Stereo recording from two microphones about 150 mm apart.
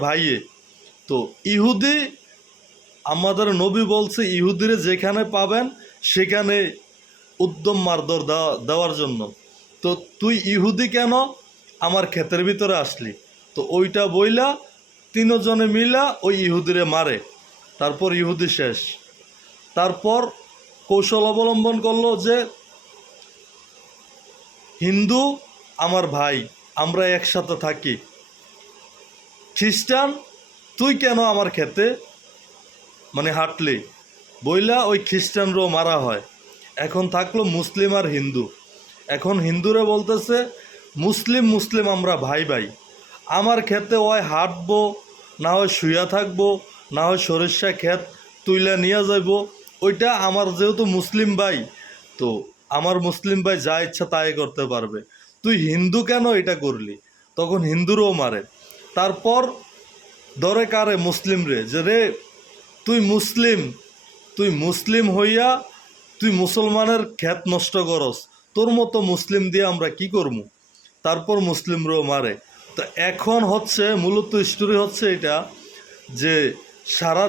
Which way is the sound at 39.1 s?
20° left (ahead or behind).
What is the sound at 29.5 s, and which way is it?
A man's voice, 20° left (ahead or behind).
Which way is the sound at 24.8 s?
20° left (ahead or behind).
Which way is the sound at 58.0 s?
20° left (ahead or behind).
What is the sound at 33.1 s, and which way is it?
A man's voice, 20° left (ahead or behind).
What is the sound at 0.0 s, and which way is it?
A man's voice, 20° left (ahead or behind).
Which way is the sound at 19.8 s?
20° left (ahead or behind).